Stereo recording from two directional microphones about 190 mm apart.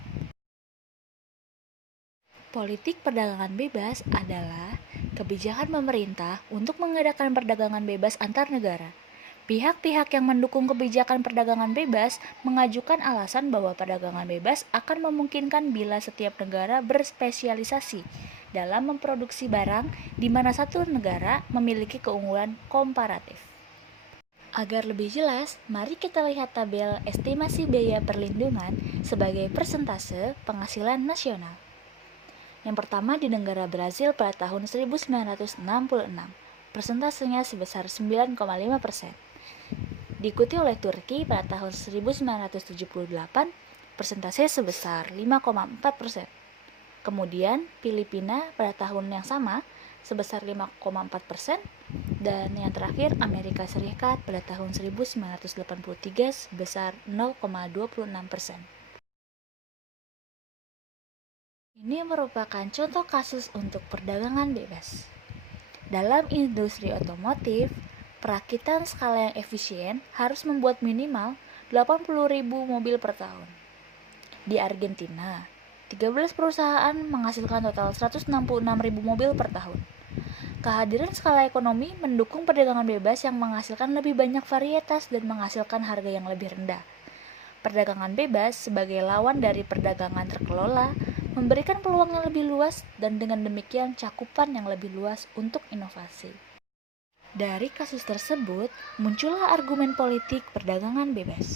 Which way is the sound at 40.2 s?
35° right (ahead or behind).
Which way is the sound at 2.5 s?
40° right (ahead or behind).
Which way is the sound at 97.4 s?
40° right (ahead or behind).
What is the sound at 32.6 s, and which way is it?
Speech, 35° right (ahead or behind).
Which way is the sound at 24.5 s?
35° right (ahead or behind).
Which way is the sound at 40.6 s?
35° right (ahead or behind).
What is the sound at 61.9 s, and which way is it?
A woman's voice, 35° right (ahead or behind).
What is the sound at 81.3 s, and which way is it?
Speech, 35° right (ahead or behind).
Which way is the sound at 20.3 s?
40° right (ahead or behind).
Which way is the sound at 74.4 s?
35° right (ahead or behind).